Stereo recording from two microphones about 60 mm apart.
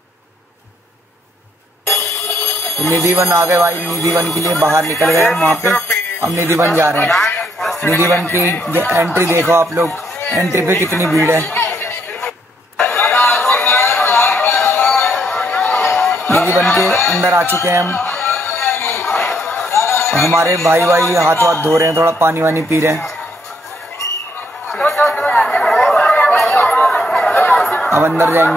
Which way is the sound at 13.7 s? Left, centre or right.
Left.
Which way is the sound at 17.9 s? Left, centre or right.
Left.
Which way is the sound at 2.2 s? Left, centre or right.
Left.